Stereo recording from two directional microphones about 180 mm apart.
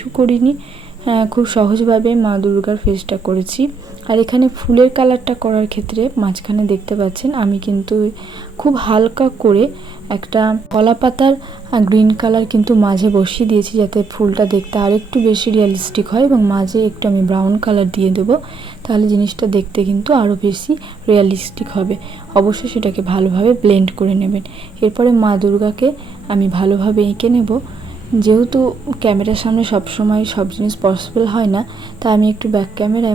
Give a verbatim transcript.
করিনি, খুব সহজভাবে মা দুর্গার ফেসটা করেছি। আর এখানে ফুলের কালারটা করার ক্ষেত্রে মাঝখানে দেখতে পাচ্ছেন আমি কিন্তু খুব হালকা করে একটা কলা পাতার গ্রিন কালার কিন্তু মাঝে বসিয়ে দিয়েছি, যাতে ফুলটা দেখতে আর একটু বেশি রিয়েলিস্টিক হয়, এবং মাঝে একটু আমি ব্রাউন কালার দিয়ে দেবো, তাহলে জিনিসটা দেখতে কিন্তু আরও বেশি রিয়েলিস্টিক হবে। অবশ্যই সেটাকে ভালোভাবে ব্লেন্ড করে নেবেন। এরপরে মা দুর্গাকে আমি ভালোভাবে এঁকে নেব। যেহেতু ক্যামেরার সামনে সবসময় সব জিনিস পসিবল হয় না, তা আমি একটু ব্যাক ক্যামেরায়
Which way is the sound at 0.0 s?
35° right (ahead or behind).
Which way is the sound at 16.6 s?
20° right (ahead or behind).